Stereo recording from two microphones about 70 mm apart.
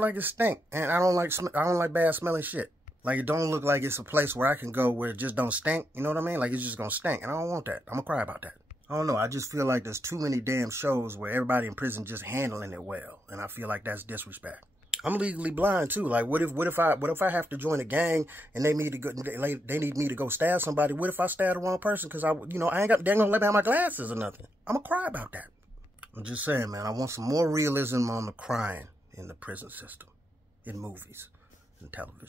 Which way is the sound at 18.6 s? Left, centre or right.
Right.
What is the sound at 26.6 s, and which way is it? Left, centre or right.
Speech, right.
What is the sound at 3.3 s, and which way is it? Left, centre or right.
Speech, right.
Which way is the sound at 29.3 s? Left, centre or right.
Right.